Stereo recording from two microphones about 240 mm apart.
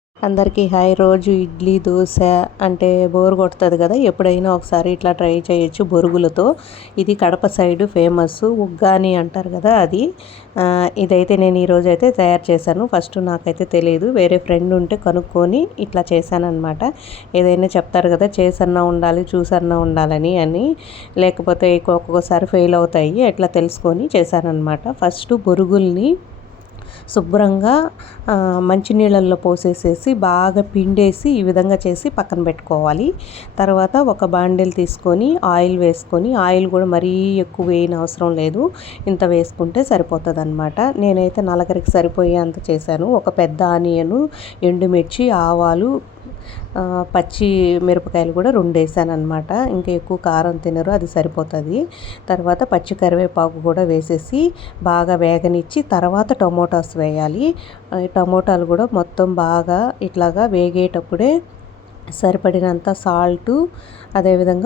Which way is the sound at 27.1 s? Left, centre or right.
Left.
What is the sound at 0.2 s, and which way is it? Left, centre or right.
Speech, left.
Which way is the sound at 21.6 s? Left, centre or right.
Left.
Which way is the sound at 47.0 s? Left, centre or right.
Left.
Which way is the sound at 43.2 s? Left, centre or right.
Left.